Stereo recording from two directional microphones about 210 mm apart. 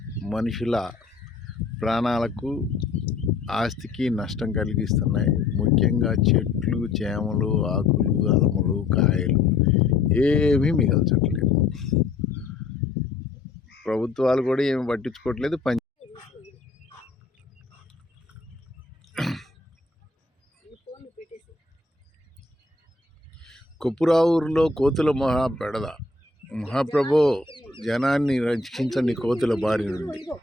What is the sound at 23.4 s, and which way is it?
Speech, centre (ahead or behind).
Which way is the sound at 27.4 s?
20° left (ahead or behind).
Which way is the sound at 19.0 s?
Centre (ahead or behind).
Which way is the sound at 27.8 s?
Centre (ahead or behind).